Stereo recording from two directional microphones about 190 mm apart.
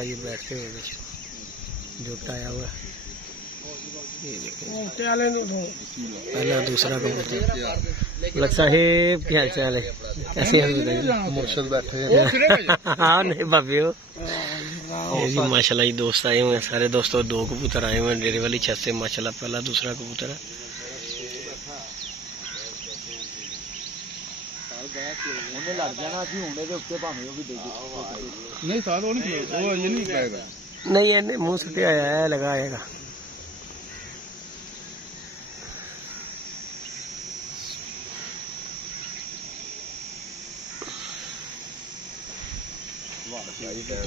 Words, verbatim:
ये बैठे हुए जो टाया हुआ पहला दूसरा कबूतर साहेब क्या चाल है कैसे मुर्शद बैठे हाँ नहीं भाभी हो जी माशाल्लाह ये दोस्त आए हुए हैं सारे दोस्तों। दो कबूतर आए हुए हैं डेरे वाली छत से माशाल्लाह। पहला दूसरा कबूतर है नहीं है मुंह से आया है लगा आएगा।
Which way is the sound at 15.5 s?
15° right (ahead or behind).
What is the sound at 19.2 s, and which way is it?
Speech, 15° right (ahead or behind).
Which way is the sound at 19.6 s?
Centre (ahead or behind).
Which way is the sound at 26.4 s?
15° right (ahead or behind).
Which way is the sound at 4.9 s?
70° left (ahead or behind).